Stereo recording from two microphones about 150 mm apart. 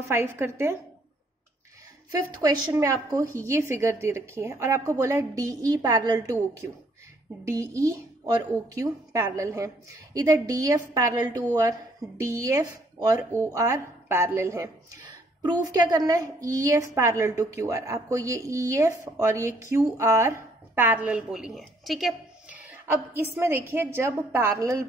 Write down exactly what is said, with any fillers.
Five करते हैं। Fifth question में आपको ये फिगर दे रखी है और आपको बोला है DE parallel to OQ. DE और ओक्यू पैरेलल है, इधर DF parallel to OR, DF और ओआर पैरेलल है। प्रूफ क्या करना है, ईएफ पैरेलल टू क्यूआर। आपको ये ईएफ और ये क्यूआर पैरेलल बोली है, ठीक है। अब इसमें देखिए जब पैरेलल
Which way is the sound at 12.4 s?
25° right (ahead or behind).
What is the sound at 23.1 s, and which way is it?
A woman's voice, 15° right (ahead or behind).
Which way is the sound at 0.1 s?
15° right (ahead or behind).